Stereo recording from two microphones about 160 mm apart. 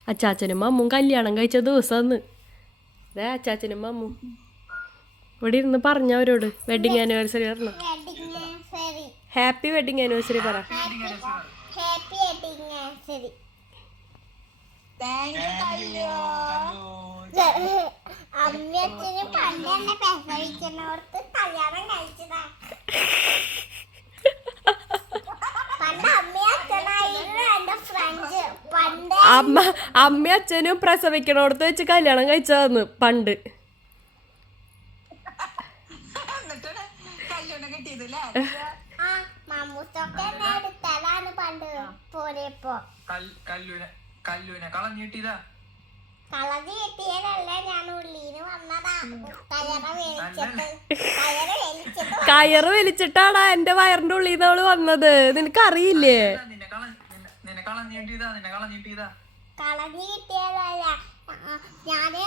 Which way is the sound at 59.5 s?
35° right (ahead or behind).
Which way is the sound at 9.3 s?
15° right (ahead or behind).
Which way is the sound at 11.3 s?
30° right (ahead or behind).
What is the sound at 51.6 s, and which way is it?
A child's voice, 35° right (ahead or behind).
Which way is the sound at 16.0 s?
45° right (ahead or behind).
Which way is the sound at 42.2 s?
10° right (ahead or behind).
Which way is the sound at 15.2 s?
40° right (ahead or behind).